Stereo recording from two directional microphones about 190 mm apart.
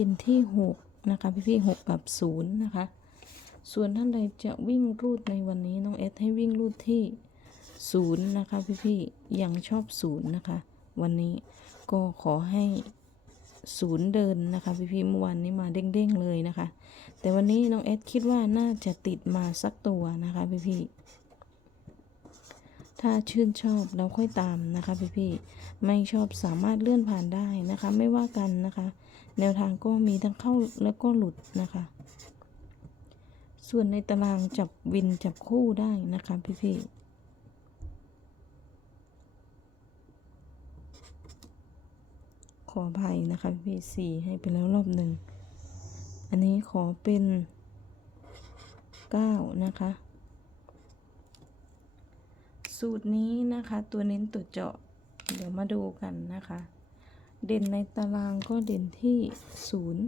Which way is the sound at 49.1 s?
35° left (ahead or behind).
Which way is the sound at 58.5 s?
30° left (ahead or behind).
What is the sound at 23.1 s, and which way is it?
Speech, 40° left (ahead or behind).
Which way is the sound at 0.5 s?
50° left (ahead or behind).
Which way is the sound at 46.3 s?
35° left (ahead or behind).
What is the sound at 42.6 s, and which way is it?
A woman's voice, 35° left (ahead or behind).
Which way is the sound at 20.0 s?
40° left (ahead or behind).